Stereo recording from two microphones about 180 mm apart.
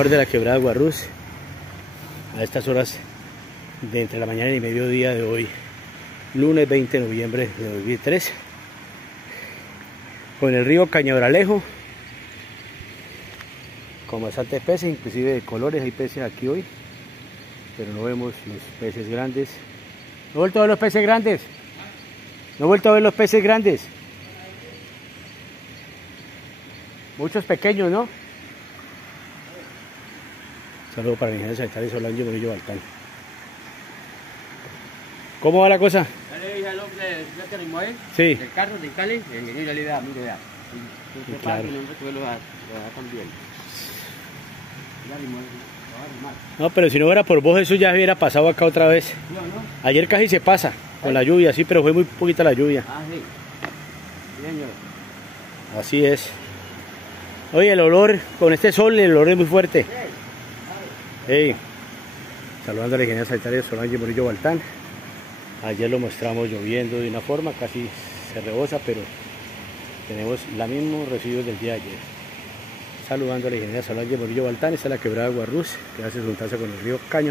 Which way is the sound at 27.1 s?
10° left (ahead or behind).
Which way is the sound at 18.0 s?
10° left (ahead or behind).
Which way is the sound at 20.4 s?
15° left (ahead or behind).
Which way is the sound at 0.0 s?
25° left (ahead or behind).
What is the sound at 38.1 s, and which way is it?
Speech, 35° left (ahead or behind).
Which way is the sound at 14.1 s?
10° left (ahead or behind).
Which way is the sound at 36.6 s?
5° left (ahead or behind).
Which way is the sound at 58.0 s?
20° left (ahead or behind).